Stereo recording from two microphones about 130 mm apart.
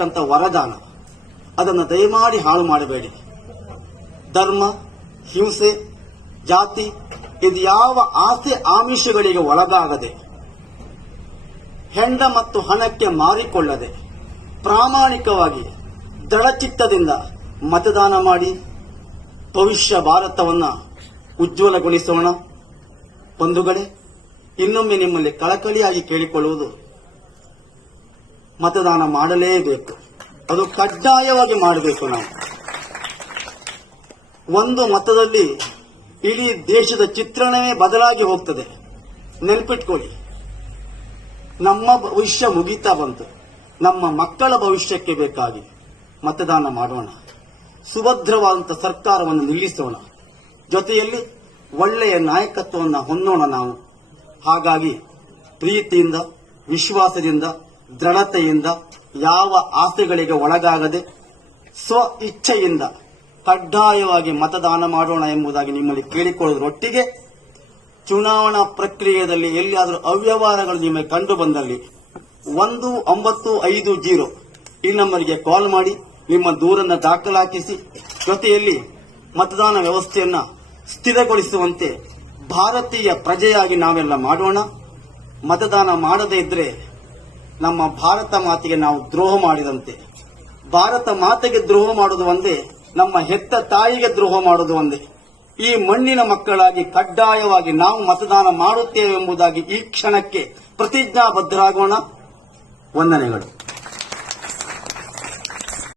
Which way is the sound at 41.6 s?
30° right (ahead or behind).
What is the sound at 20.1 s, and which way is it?
A man's voice, 25° right (ahead or behind).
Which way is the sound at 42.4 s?
30° right (ahead or behind).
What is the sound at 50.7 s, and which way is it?
A man's voice, 30° right (ahead or behind).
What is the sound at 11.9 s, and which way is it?
A man's voice, 25° right (ahead or behind).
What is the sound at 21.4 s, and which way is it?
A man's voice, 30° right (ahead or behind).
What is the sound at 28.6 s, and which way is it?
A man's voice, 30° right (ahead or behind).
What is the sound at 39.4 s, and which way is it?
A man's voice, 30° right (ahead or behind).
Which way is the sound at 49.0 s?
30° right (ahead or behind).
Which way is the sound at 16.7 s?
25° right (ahead or behind).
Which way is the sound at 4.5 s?
25° right (ahead or behind).